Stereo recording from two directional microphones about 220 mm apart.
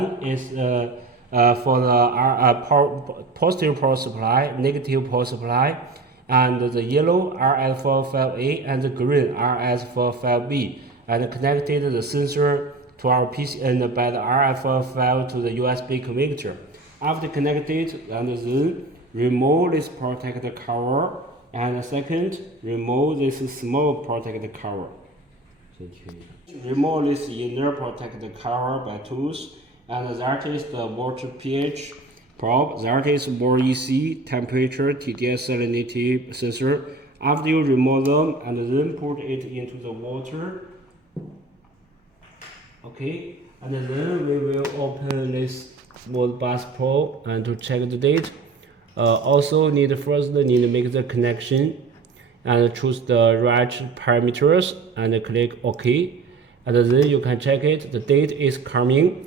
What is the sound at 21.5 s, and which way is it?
Speech, 30° right (ahead or behind).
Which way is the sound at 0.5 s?
35° right (ahead or behind).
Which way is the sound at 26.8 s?
25° right (ahead or behind).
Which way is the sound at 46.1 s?
50° right (ahead or behind).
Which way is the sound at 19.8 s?
45° right (ahead or behind).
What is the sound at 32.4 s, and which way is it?
Speech, 40° right (ahead or behind).